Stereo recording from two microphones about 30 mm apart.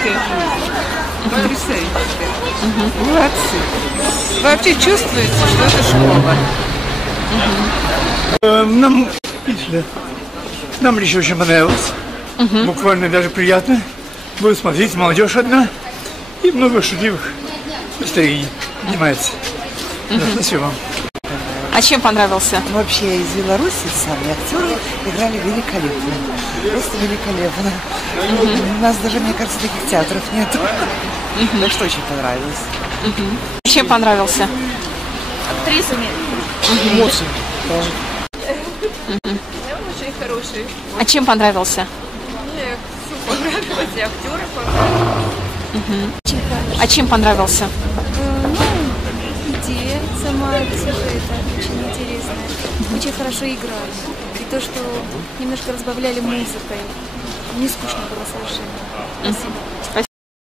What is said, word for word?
Вы представляете? Угу. Вы отцы. Вы вообще чувствуете, что это школа? Угу. Нам, нам лично очень понравилось. Угу. Буквально даже приятно. Будет смотреть молодежь одна и много шутливых настроений. Понимаете? Угу. Да, спасибо вам. А чем понравился? Вообще из Беларуси сами актеры играли великолепно. Просто великолепно. Mm-hmm. У нас даже, мне кажется, таких театров нет. Mm-hmm. Так что очень понравилось. Mm-hmm. Чем понравился? Актрисами. Mm-hmm. Эмоции. Mm-hmm. Очень хороший. А чем понравился? Мне все понравилось, и актеры понравились. Mm-hmm. А чем понравился? Идея сама сюжета очень интересная, очень хорошо играли. И то, что немножко разбавляли музыкой, не скучно было совершенно. Спасибо.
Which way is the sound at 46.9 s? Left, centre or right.
Left.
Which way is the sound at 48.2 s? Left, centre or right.
Centre.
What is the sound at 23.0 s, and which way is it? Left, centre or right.
Speech, centre.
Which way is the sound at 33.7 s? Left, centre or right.
Centre.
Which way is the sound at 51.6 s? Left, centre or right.
Centre.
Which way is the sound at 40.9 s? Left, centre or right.
Left.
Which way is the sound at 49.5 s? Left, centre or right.
Centre.